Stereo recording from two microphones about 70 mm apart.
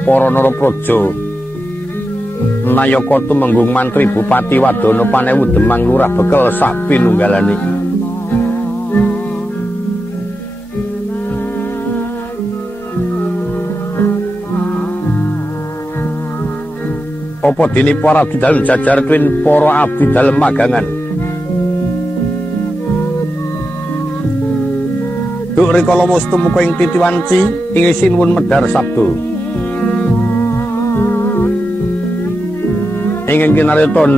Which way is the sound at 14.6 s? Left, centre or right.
Left.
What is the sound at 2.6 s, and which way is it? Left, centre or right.
Speech, left.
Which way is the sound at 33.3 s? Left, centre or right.
Left.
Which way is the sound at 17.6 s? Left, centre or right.
Left.